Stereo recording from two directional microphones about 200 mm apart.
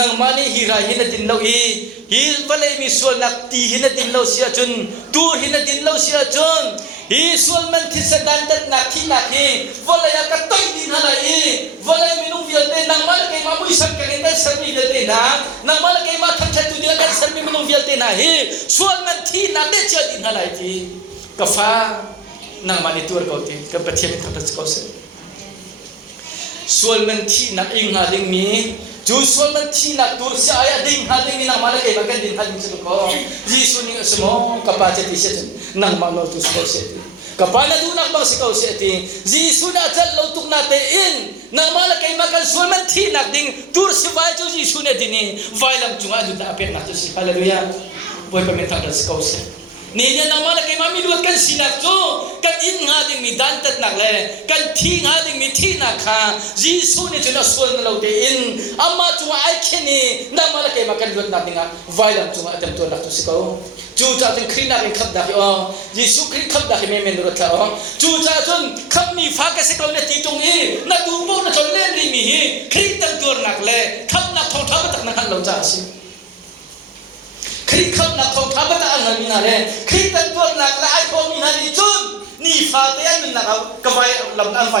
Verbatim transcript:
ang mani hira hinatin lo i hil palay misual nakti hinatin lo siya chun tu hinatin lo siya chun isual man tisa dandat nakti nakti walay akatoy din halay walay minung vialte nang malakay mamu isang kakita sarmi vialte na nang malakay matatatu din agad sarmi minung vialte na hi sual man ti nade siya din halay ti kafa nang manitur kau ti kapatiyam katas kau se sual man ti nak ing haling mi Jusul nanti nak tur saya ding haling ni nang mana kay bagan din haling sino ko. Jisu ni semua kapacit siya nang malo tu sa seti. Kapana tu nak bang sikaw seti. Jisu na tal lautuk natin nang mana kay makan sul nanti nak ding tur si vai jo Jisu ne dini. Vai lam tunga du na apet nak tu si haleluya. Boy pamentang dal sikaw seti. Niya nang mana kay mami luat kan sinak tu kan in haling mi dantat nak le kan thi haling mi thi nak ha Jisu ni chuna sul na laude in amma tunga ai khini nang mana kay makan luat nak dinga vailam tunga adam tu nak tu sikaw chu cha tin khri nak in khap dak o Jisu khri khap dak me men ro tha o chu cha chun khap ni fa ka sikaw na ti tung i na tu bo na chon len ri mi hi khri tan tur nak le khap na thong tha tak na han lo cha si khri khap na thong tha ta ang mi na le khri tan tur nak la ai ko mi na ni chun ni fa te an na ka ka vai lam an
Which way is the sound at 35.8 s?
10° right (ahead or behind).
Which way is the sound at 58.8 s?
20° right (ahead or behind).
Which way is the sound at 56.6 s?
Centre (ahead or behind).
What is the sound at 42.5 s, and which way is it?
Music, 10° right (ahead or behind).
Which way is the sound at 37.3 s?
15° right (ahead or behind).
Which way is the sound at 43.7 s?
15° left (ahead or behind).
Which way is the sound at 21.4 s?
20° left (ahead or behind).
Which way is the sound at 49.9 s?
30° left (ahead or behind).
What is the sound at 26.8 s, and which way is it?
A man's voice, 10° right (ahead or behind).